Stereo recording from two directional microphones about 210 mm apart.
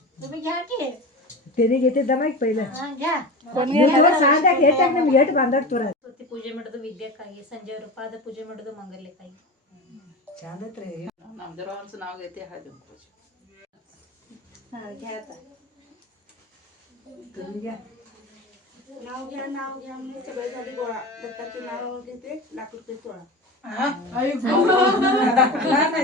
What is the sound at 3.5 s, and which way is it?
A woman's voice, 25° right (ahead or behind).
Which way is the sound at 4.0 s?
40° left (ahead or behind).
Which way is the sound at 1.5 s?
40° left (ahead or behind).